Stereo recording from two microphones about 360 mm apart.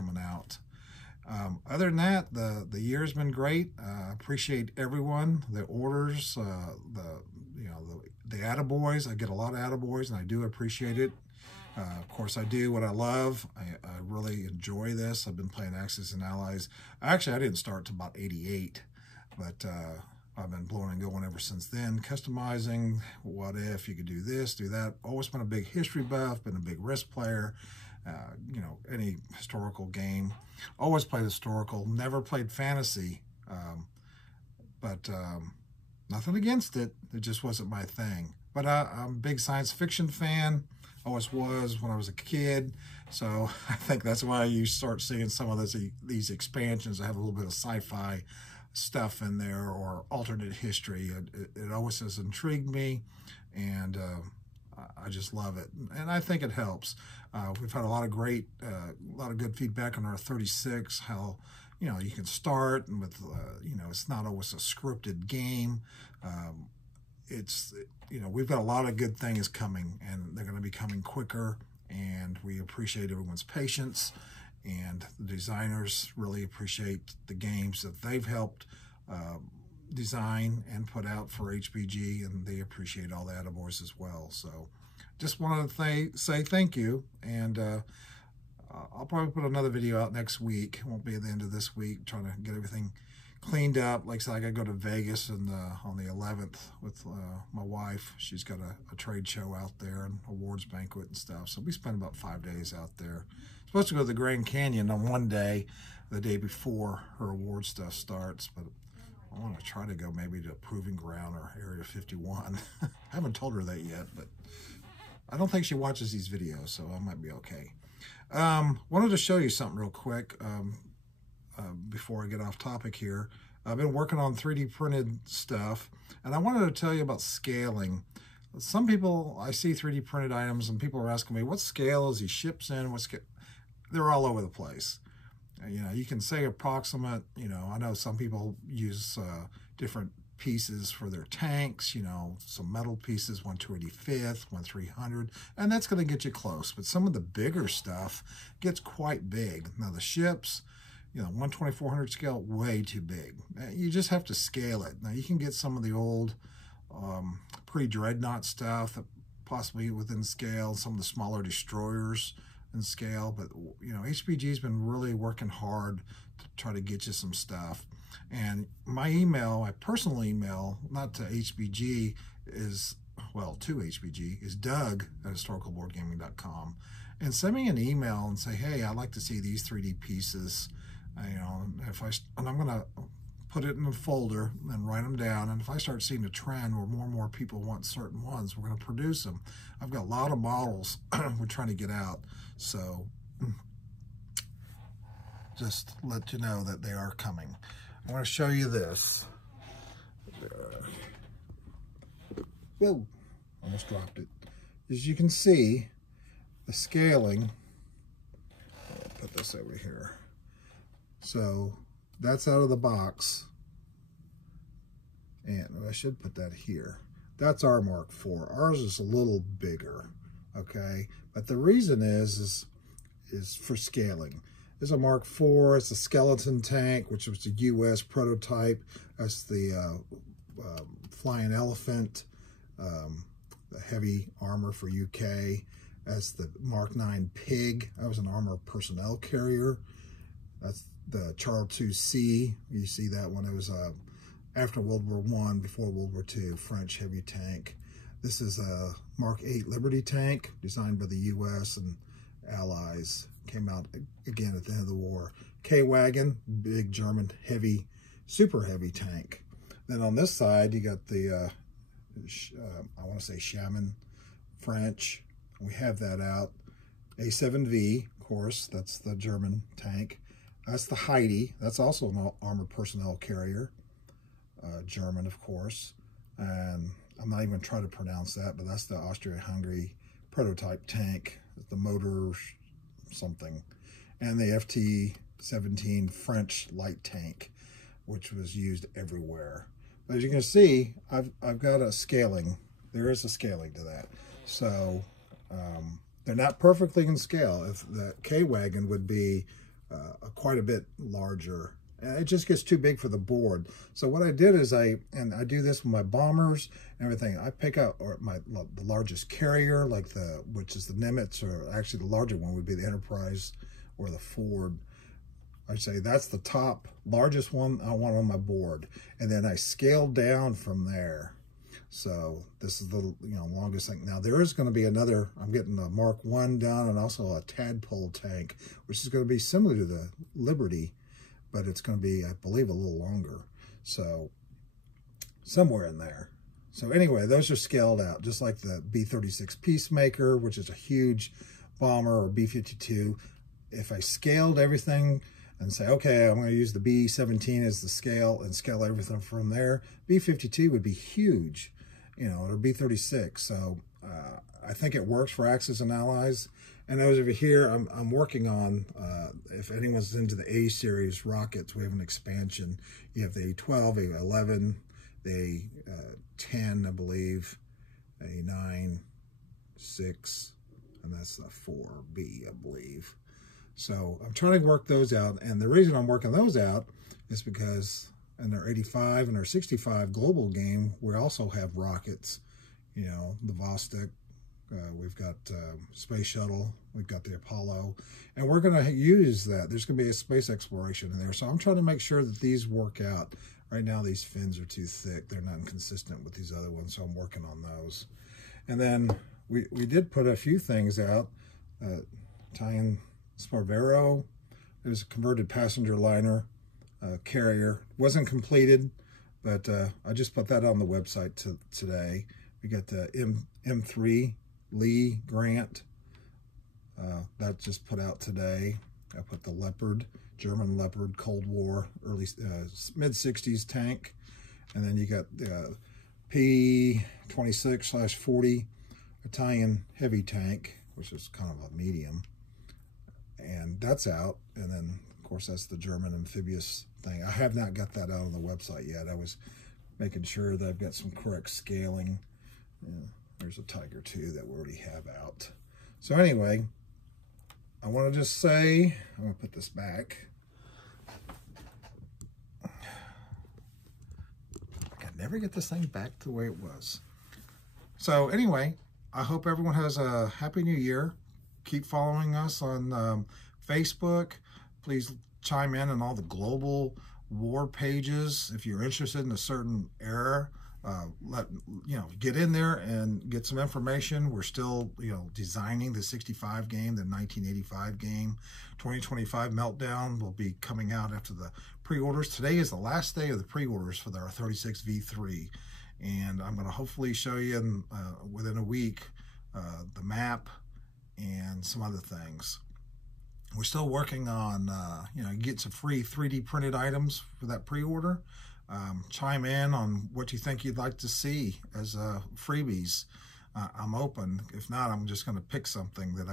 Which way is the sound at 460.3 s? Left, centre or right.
Centre.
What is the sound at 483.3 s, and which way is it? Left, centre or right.
Speech, centre.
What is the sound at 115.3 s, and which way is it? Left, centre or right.
Speech, centre.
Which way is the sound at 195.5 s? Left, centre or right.
Centre.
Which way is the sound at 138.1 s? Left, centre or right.
Centre.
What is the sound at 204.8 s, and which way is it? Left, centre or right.
Speech, left.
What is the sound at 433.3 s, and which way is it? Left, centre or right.
Speech, left.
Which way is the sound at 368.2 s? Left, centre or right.
Left.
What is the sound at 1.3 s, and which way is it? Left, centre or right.
Speech, centre.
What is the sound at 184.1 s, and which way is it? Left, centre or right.
Speech, centre.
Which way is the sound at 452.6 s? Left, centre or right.
Centre.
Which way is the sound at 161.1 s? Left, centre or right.
Centre.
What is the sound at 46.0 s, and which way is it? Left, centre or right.
Speech, centre.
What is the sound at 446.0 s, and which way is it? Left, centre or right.
Speech, left.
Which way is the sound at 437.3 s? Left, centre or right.
Left.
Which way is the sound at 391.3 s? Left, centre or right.
Left.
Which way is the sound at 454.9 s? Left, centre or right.
Centre.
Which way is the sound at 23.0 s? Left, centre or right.
Centre.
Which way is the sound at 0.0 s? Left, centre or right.
Centre.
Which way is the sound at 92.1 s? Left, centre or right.
Centre.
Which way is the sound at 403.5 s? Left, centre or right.
Left.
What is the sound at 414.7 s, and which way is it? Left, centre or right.
Speech, left.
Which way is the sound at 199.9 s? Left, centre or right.
Centre.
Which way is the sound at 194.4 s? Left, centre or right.
Centre.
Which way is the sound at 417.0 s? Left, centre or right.
Left.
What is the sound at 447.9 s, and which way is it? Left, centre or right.
Speech, left.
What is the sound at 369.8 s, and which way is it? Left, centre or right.
Speech, left.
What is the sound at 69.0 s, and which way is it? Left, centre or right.
Speech, centre.